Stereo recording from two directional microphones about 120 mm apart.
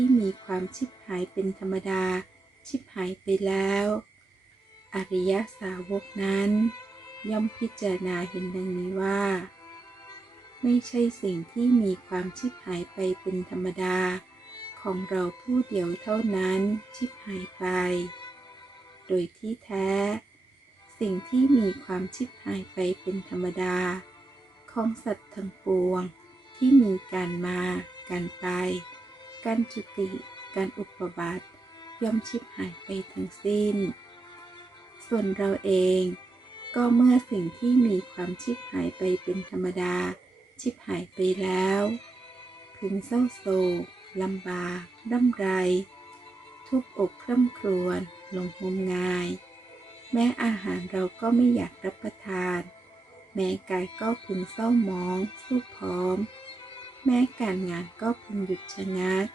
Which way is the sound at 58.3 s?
40° left (ahead or behind).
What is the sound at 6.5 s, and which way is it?
Music, 30° left (ahead or behind).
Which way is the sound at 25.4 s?
5° left (ahead or behind).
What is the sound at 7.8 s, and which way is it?
Speech, 5° left (ahead or behind).